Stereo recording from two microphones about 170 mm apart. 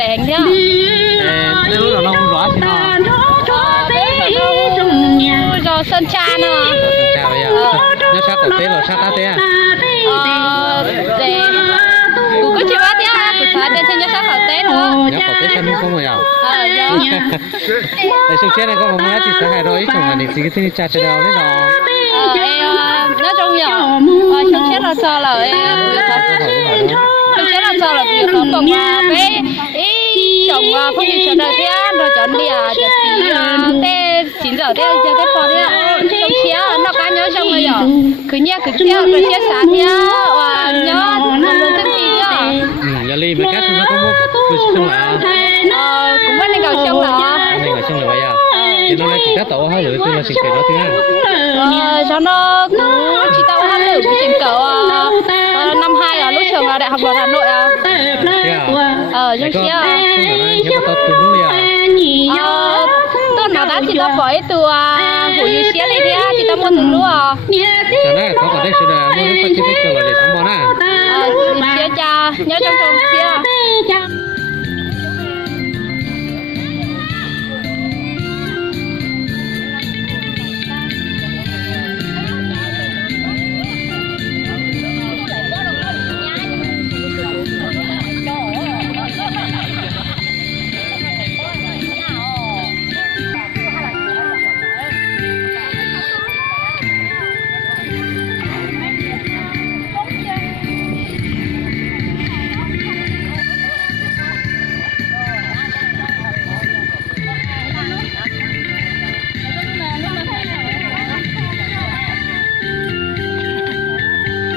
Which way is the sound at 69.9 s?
65° right (ahead or behind).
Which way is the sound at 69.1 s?
35° left (ahead or behind).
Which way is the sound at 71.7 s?
Centre (ahead or behind).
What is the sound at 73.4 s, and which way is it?
Child singing, 25° left (ahead or behind).